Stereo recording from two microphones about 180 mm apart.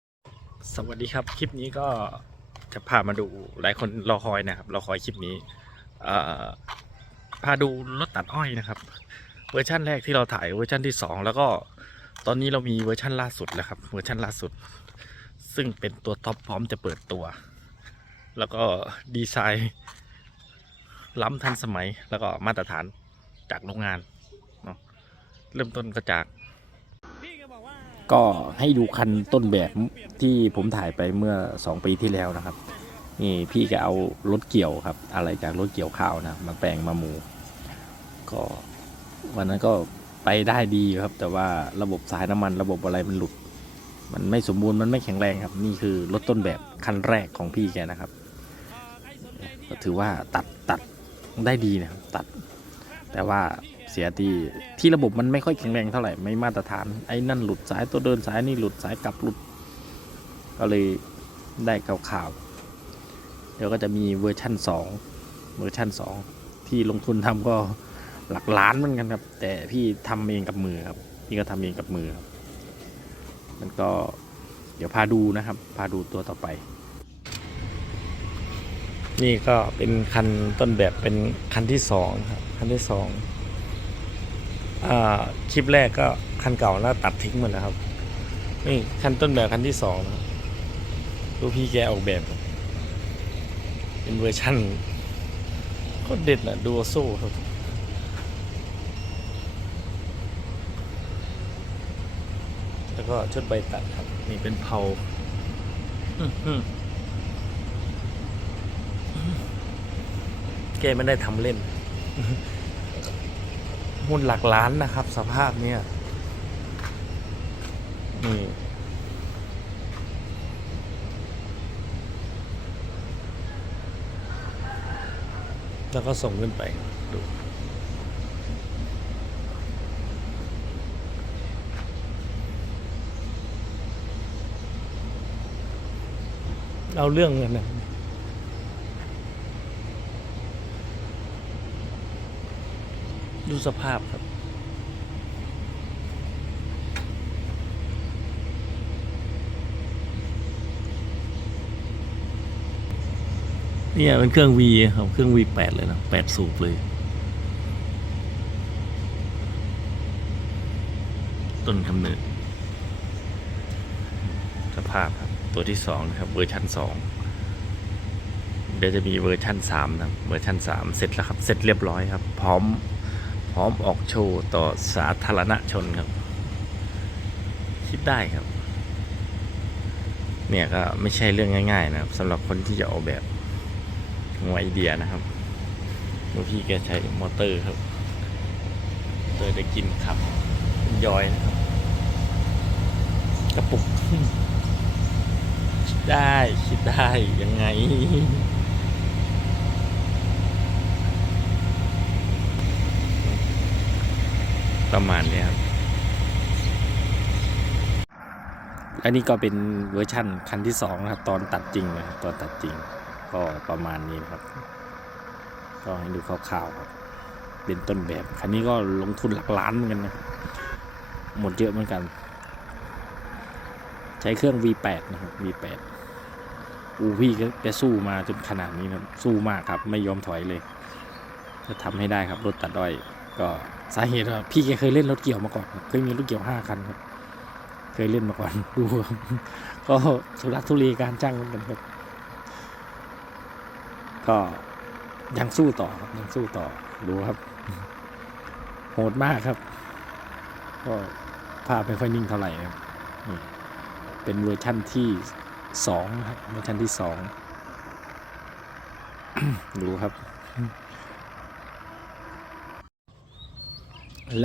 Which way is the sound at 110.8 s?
10° left (ahead or behind).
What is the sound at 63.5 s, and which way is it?
Speech, centre (ahead or behind).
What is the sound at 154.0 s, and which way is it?
Speech, 25° right (ahead or behind).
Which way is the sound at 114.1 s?
10° right (ahead or behind).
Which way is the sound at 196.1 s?
Centre (ahead or behind).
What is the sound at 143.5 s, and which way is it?
Speech, 5° right (ahead or behind).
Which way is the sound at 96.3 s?
Centre (ahead or behind).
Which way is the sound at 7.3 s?
Centre (ahead or behind).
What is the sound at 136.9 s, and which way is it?
Speech, 10° right (ahead or behind).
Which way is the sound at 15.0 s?
5° left (ahead or behind).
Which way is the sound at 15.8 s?
5° left (ahead or behind).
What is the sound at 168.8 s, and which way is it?
Speech, 10° left (ahead or behind).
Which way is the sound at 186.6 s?
5° left (ahead or behind).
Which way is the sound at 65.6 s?
Centre (ahead or behind).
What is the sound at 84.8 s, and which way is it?
Speech, 5° left (ahead or behind).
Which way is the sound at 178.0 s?
10° left (ahead or behind).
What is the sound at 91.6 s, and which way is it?
Speech, centre (ahead or behind).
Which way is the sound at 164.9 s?
5° left (ahead or behind).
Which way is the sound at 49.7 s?
Centre (ahead or behind).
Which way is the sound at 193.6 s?
30° left (ahead or behind).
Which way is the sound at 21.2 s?
10° left (ahead or behind).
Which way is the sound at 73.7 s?
Centre (ahead or behind).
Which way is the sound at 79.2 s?
5° left (ahead or behind).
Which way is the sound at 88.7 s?
5° left (ahead or behind).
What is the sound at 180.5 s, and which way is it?
Speech, 10° left (ahead or behind).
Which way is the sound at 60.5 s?
Centre (ahead or behind).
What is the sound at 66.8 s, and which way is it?
Speech, 5° left (ahead or behind).